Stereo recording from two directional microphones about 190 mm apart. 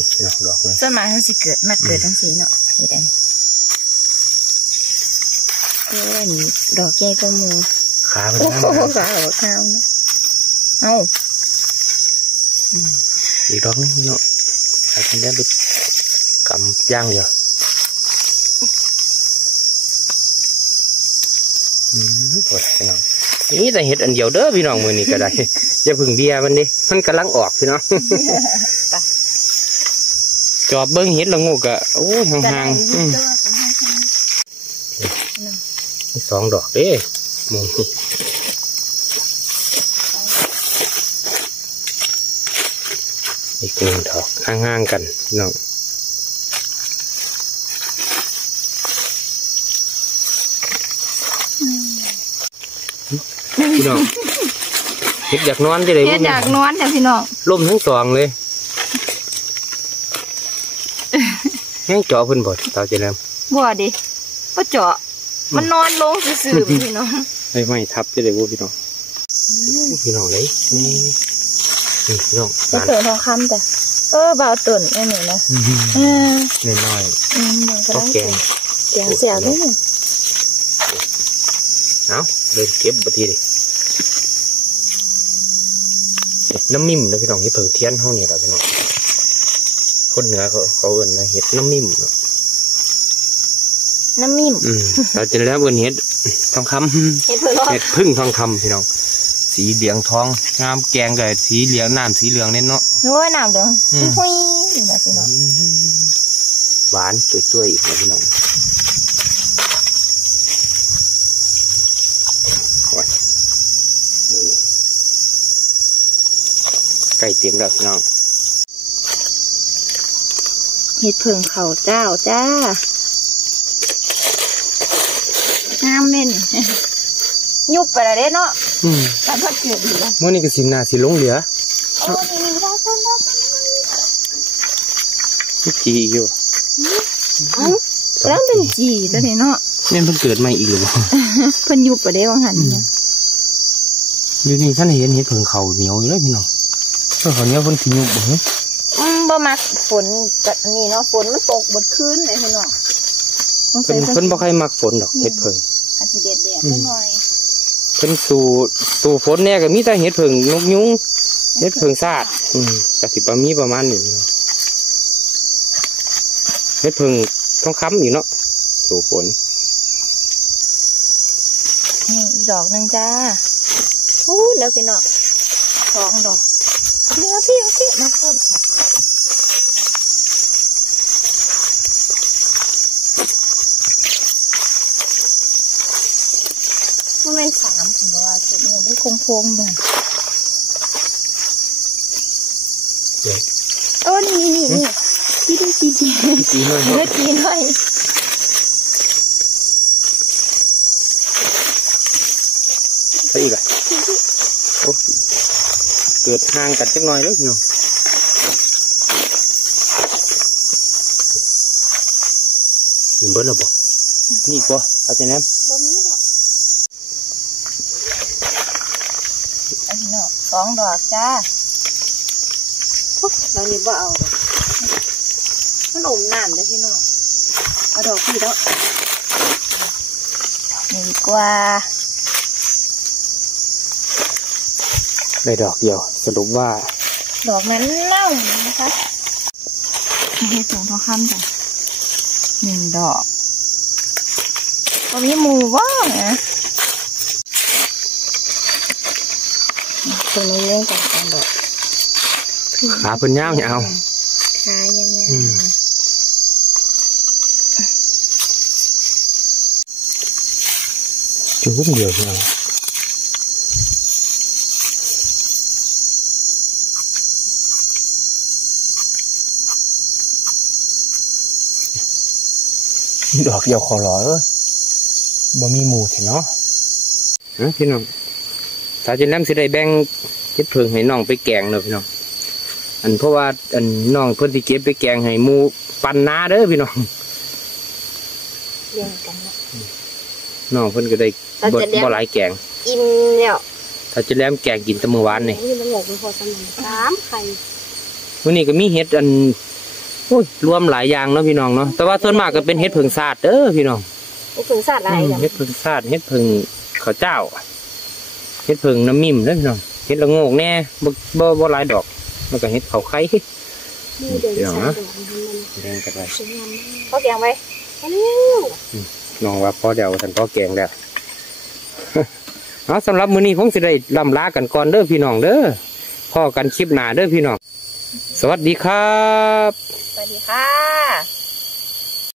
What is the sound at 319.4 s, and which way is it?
Speech, 10° left (ahead or behind).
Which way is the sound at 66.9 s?
5° right (ahead or behind).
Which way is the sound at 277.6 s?
10° left (ahead or behind).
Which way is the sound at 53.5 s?
Centre (ahead or behind).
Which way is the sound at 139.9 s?
5° left (ahead or behind).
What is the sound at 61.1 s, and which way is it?
Speech, centre (ahead or behind).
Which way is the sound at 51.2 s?
15° left (ahead or behind).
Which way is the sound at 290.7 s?
5° left (ahead or behind).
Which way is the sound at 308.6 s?
5° left (ahead or behind).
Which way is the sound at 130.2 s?
25° left (ahead or behind).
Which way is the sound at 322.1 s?
10° left (ahead or behind).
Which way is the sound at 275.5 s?
5° right (ahead or behind).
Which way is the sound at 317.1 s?
5° right (ahead or behind).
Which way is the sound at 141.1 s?
15° right (ahead or behind).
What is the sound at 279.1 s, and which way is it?
Speech, 5° left (ahead or behind).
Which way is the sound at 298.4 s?
5° left (ahead or behind).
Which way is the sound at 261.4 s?
5° left (ahead or behind).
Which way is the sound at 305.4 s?
10° left (ahead or behind).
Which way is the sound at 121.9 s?
5° left (ahead or behind).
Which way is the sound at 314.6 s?
5° left (ahead or behind).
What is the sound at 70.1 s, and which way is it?
Speech, centre (ahead or behind).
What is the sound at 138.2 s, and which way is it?
Speech, 20° right (ahead or behind).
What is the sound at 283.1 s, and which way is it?
Speech, 10° left (ahead or behind).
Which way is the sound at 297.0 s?
10° left (ahead or behind).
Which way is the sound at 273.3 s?
10° left (ahead or behind).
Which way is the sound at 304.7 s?
15° right (ahead or behind).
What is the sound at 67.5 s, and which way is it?
Speech, 10° left (ahead or behind).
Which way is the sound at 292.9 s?
15° right (ahead or behind).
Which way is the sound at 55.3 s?
Centre (ahead or behind).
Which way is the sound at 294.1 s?
5° left (ahead or behind).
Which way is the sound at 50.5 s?
10° right (ahead or behind).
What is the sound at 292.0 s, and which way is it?
Speech, 10° left (ahead or behind).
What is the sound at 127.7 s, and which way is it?
Cricket, 5° right (ahead or behind).